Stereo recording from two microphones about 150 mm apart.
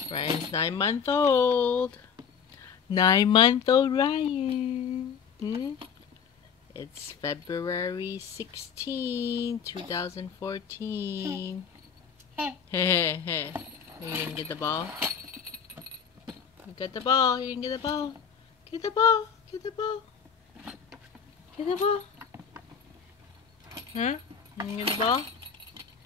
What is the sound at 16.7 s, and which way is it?
Speech, 30° left (ahead or behind).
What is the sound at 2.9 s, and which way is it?
Speech, 25° left (ahead or behind).